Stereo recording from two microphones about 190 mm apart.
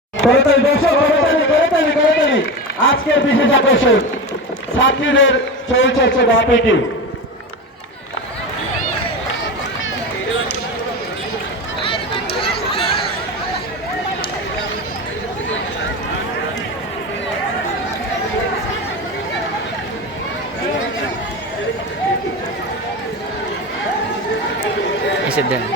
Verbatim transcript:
আজকের বিশেষ আকর্ষণ ছাত্রীদের চলছে হচ্ছে বাপিটি। এসে দেন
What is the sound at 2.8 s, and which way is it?
A man's voice, 90° left.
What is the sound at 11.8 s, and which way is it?
Run, 30° left (ahead or behind).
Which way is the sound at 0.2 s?
90° left.